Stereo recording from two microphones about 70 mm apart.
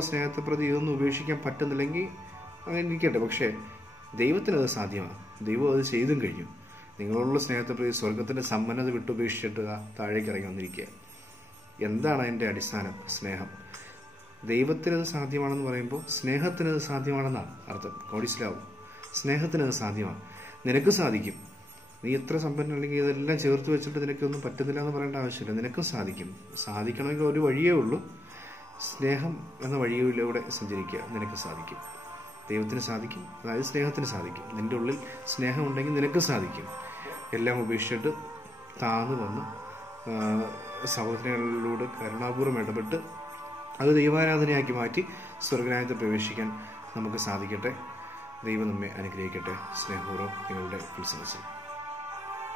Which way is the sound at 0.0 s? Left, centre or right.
Right.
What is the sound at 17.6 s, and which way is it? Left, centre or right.
A man's voice, right.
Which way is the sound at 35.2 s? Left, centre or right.
Right.